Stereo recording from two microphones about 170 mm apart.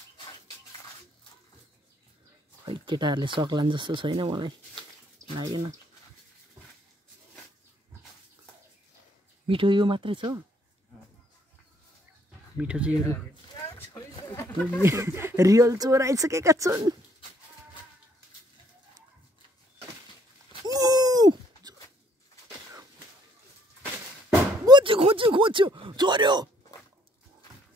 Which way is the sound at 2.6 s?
30° right (ahead or behind).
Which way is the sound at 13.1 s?
15° left (ahead or behind).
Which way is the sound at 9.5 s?
30° right (ahead or behind).